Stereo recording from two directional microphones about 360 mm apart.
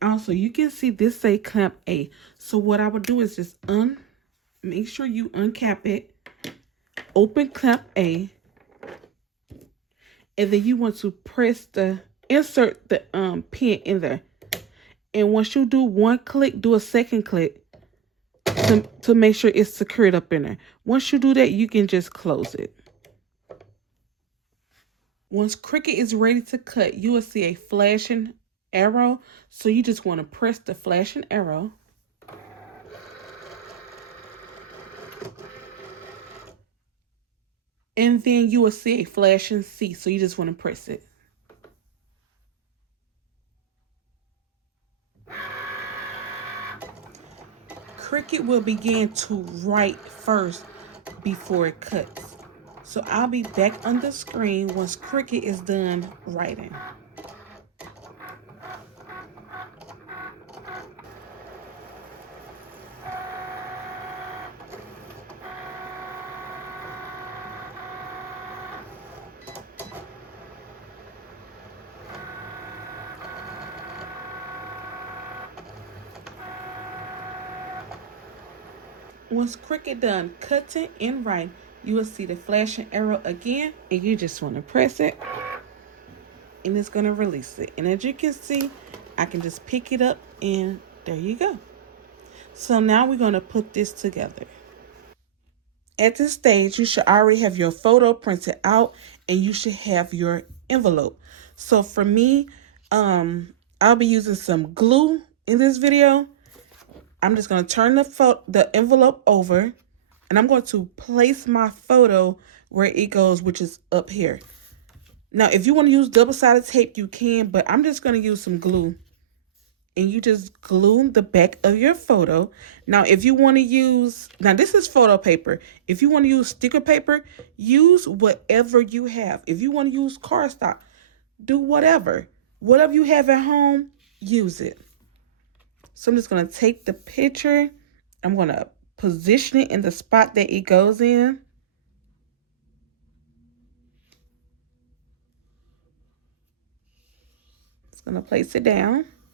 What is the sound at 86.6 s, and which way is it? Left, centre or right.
Speech, right.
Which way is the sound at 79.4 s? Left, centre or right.
Centre.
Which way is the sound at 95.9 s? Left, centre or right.
Centre.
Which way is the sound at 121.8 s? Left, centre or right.
Right.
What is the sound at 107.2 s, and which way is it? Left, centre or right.
Speech, centre.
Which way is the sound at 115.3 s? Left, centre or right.
Centre.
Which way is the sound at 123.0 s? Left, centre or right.
Right.